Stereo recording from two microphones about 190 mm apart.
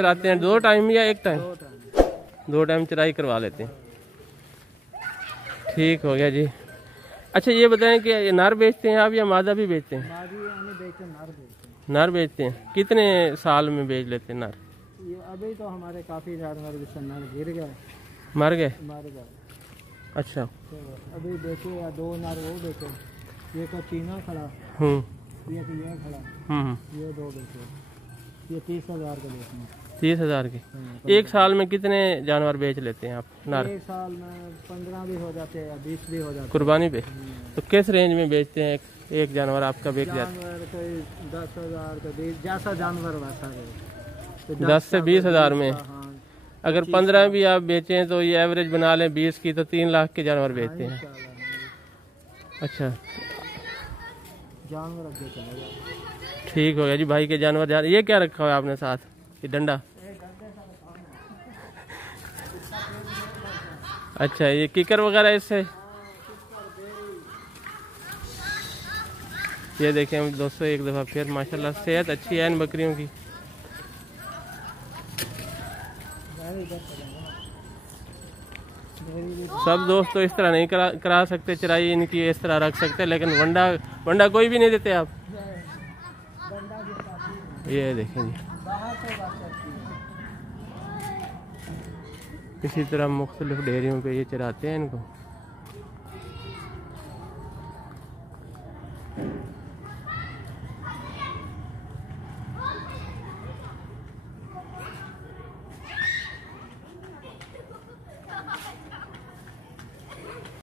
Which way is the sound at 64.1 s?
5° right (ahead or behind).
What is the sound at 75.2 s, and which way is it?
Chicken, 50° left (ahead or behind).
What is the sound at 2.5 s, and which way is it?
A man's voice, 5° left (ahead or behind).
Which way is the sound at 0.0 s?
5° right (ahead or behind).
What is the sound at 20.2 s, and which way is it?
Speech, 15° right (ahead or behind).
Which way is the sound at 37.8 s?
30° right (ahead or behind).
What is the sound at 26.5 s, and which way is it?
Speech, 10° right (ahead or behind).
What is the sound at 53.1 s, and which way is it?
Children playing, 55° right (ahead or behind).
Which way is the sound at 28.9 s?
30° right (ahead or behind).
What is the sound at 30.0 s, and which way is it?
Speech, 5° right (ahead or behind).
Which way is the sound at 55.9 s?
60° right (ahead or behind).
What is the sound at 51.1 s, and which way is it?
Children playing, 60° right (ahead or behind).